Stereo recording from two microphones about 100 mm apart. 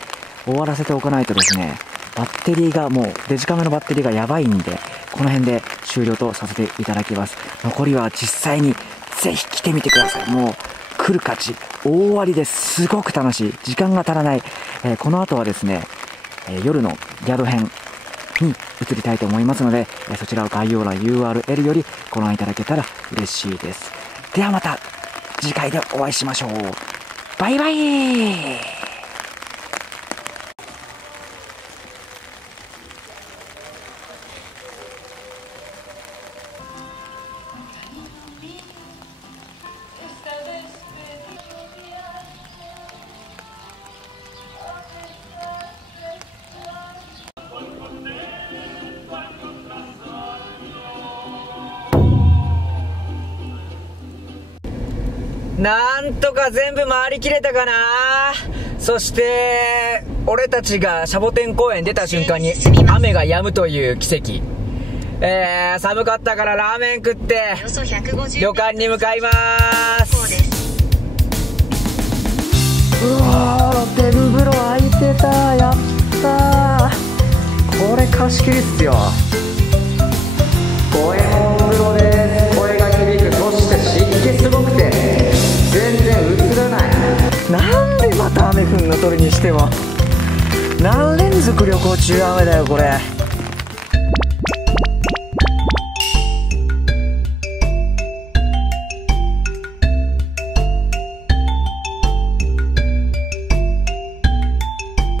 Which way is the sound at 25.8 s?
15° left (ahead or behind).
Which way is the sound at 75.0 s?
10° left (ahead or behind).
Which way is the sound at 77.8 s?
Centre (ahead or behind).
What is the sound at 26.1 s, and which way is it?
Speech, centre (ahead or behind).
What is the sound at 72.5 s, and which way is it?
Music, centre (ahead or behind).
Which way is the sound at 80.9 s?
Centre (ahead or behind).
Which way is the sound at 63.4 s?
50° right (ahead or behind).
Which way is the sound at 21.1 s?
5° left (ahead or behind).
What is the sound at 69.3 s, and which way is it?
Music, centre (ahead or behind).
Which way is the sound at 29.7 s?
30° left (ahead or behind).